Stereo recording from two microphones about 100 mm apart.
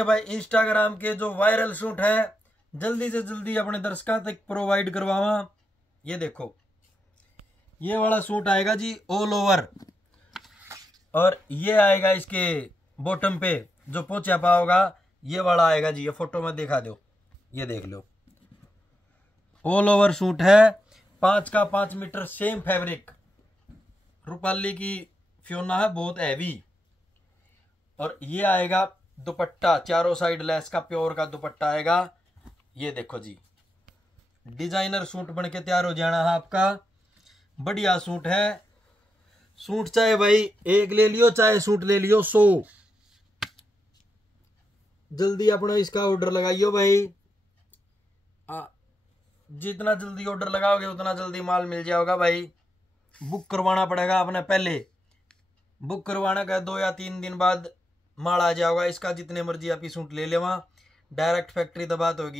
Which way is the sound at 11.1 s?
20° left (ahead or behind).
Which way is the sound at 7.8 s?
20° left (ahead or behind).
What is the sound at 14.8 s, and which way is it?
Speech, centre (ahead or behind).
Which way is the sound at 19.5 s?
15° left (ahead or behind).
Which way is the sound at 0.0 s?
10° left (ahead or behind).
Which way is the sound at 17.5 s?
25° left (ahead or behind).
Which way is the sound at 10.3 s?
5° right (ahead or behind).